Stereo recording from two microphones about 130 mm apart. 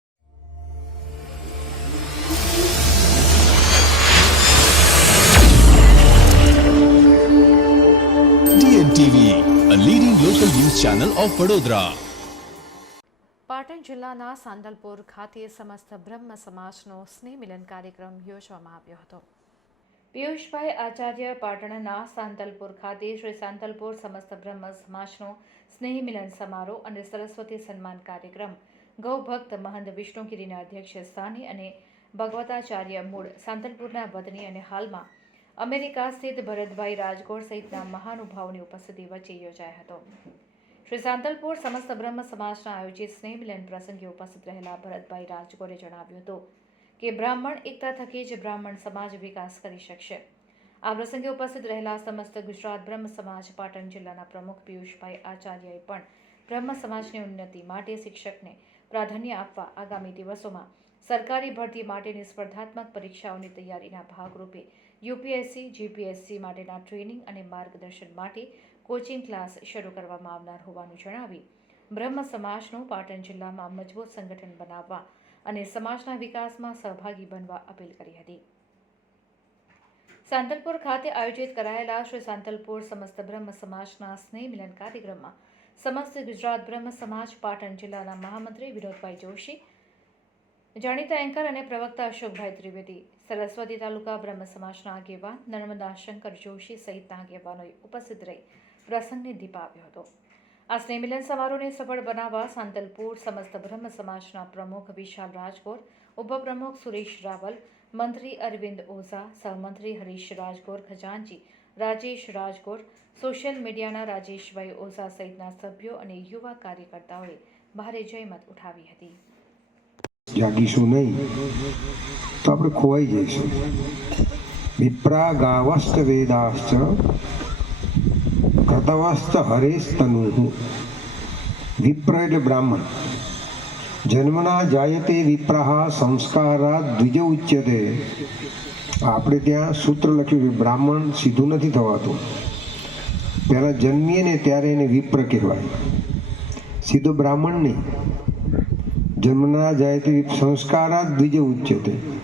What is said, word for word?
D N TV, a leading local news channel of Vadodara. Patan જિલ્લાના સાંદલપુર ખાતે સમસ્ત બ્રહ્મ સમાજનો સ્નેહ મિલન કાર્યક્રમ યોજવામાં આવ્યો હતો. પિયુષભાઈ આચાર્ય પાટણના સાંદલપુર ખાતે શ્રી સાંદલપુર સમસ્ત બ્રહ્મ સમાજનો સ્નેહ મિલન સમારોહ અને સરસ્વતી સન્માન કાર્યક્રમ ગૌભક્ત મહંત વિષ્ણુગીરીના અધ્યક્ષ સ્થાને અને ભગવતાચાર્ય મૂળ સાંદલપુરના વતની અને હાલમાં અમેરિકા સ્થિત ભરતભાઈ રાજગોર સહિતના મહાનુભાવોની ઉપસ્થિતિ વચ્ચે યોજાયો હતો. શ્રી સાંદલપુર સમસ્ત બ્રહ્મ સમાજના આયોજિત સ્નેહ મિલન પ્રસંગે ઉપસ્થિત રહેલા ભરતભાઈ રાજગોરે જણાવ્યું હતું કે બ્રાહ્મણ એકતા થકી જ બ્રાહ્મણ સમાજ વિકાસ કરી શકશે. આ પ્રસંગે ઉપસ્થિત રહેલા સમસ્ત ગુજરાત બ્રહ્મ સમાજ પાટણ જિલ્લાના પ્રમુખ પિયુષભાઈ આચાર્યએ પણ બ્રહ્મ સમાજની ઉન્નતિ માટે શિક્ષકને પ્રાધાન્ય આપવા આગામી દિવસોમાં સરકારી ભરતી માટેની સ્પર્ધાત્મક પરીક્ષાઓની તૈયારીના ભાગરૂપે યુપીએસસી જીપીએસસી માટેના ટ્રેનિંગ અને માર્ગદર્શન માટે કોચિંગ ક્લાસ શરૂ કરવામાં આવનાર હોવાનું જણાવી બ્રહ્મ સમાજનું પાટણ જિલ્લામાં મજબૂત સંગઠન બનાવવા અને સમાજના વિકાસમાં સહભાગી બનવા અપીલ કરી હતી. સાંદલપુર ખાતે આયોજિત કરાયેલા શ્રી સાંદલપુર સમસ્ત બ્રહ્મ સમાજના સ્નેહ મિલન કાર્યક્રમમાં સમસ્ત ગુજરાત બ્રહ્મ સમાજ પાટણ જિલ્લાના મહામંત્રી વિનોદભાઈ જોશી, જાણીતા એન્કર અને પ્રવક્તા અશોકભાઈ ત્રિવેદી, સરસ્વતી તાલુકા બ્રહ્મ સમાજના આગેવાન નર્મદા શંકર જોશી સહિતના આગેવાનોએ ઉપસ્થિત રહી પ્રસંગને દીપાવ્યો હતો. આ સ્નેહ મિલન સમારોહને સફળ બનાવવા સાંદલપુર સમસ્ત બ્રહ્મ સમાજના પ્રમુખ વિશાલ રાજગોર, ઉપપ્રમુખ સુરેશ રાવલ, મંત્રી અરવિંદ ઓઝા, સહમંત્રી હરીશ રાજગોર, ખજાનચી રાજેશ રાજગોર, સોશિયલ મીડિયાના રાજેશભાઈ ઓઝા સહિતના સભ્યો અને યુવા કાર્યકર્તાઓએ ભારે જહેમત ઉઠાવી હતી. જાગીશું નહીં તો આપણે ખોવાઈ જઈશું. વિપ્રા ગાવસ્ત વેદાશ્ચ કૃતવસ્ત હરેસ્તનુ. વિપ્ર એટલે બ્રાહ્મણ. જન્મના જાયતે વિપ્રઃ સંસ્કારાત દ્વિજ ઉચ્યતે. આપણે ત્યાં સૂત્ર લખ્યું, બ્રાહ્મણ સીધું નથી થવાતું. પહેલા જન્મીએ ને ત્યારે એને વિપ્ર કહેવાય, સીધો બ્રાહ્મણ નહીં. જન્મના જાયતે સંસ્કારાત દ્વિજ ઉચ્યતે.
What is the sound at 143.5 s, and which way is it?
A man's voice, 55° right (ahead or behind).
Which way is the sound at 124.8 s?
60° right (ahead or behind).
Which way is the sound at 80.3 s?
45° left (ahead or behind).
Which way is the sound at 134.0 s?
55° right (ahead or behind).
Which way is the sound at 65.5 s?
45° left (ahead or behind).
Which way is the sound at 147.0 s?
50° right (ahead or behind).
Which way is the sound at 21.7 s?
40° left (ahead or behind).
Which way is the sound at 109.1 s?
45° left (ahead or behind).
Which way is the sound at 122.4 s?
60° right (ahead or behind).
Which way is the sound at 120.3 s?
55° right (ahead or behind).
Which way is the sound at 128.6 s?
60° right (ahead or behind).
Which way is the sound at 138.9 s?
50° right (ahead or behind).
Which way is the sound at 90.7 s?
45° left (ahead or behind).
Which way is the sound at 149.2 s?
55° right (ahead or behind).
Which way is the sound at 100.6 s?
45° left (ahead or behind).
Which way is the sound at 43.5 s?
45° left (ahead or behind).